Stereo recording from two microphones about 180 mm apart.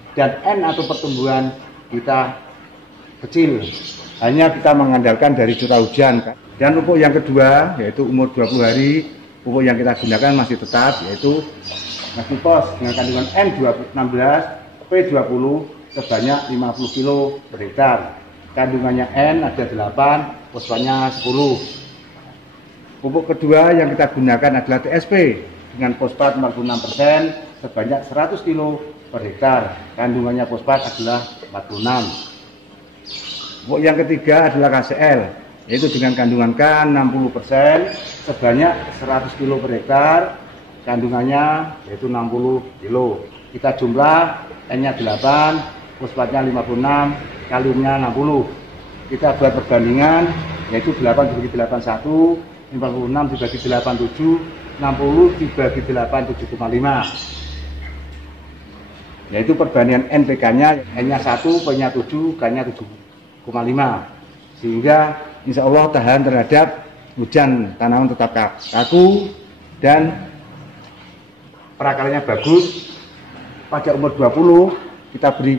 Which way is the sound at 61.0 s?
15° left (ahead or behind).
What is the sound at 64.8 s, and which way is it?
Speech, 25° left (ahead or behind).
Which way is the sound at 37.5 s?
45° left (ahead or behind).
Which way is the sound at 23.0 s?
50° left (ahead or behind).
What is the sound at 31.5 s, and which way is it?
A man's voice, 15° left (ahead or behind).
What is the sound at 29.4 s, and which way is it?
A man's voice, 30° left (ahead or behind).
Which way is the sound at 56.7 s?
10° left (ahead or behind).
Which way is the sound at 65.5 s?
50° left (ahead or behind).